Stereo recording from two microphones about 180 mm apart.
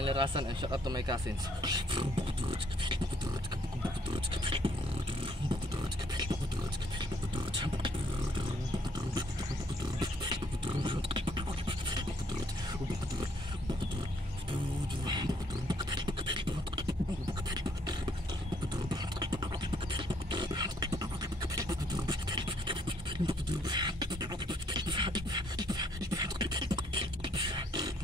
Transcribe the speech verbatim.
Lerasan and shout out to my cousins.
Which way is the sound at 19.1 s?
25° right (ahead or behind).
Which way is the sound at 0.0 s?
30° right (ahead or behind).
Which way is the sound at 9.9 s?
25° right (ahead or behind).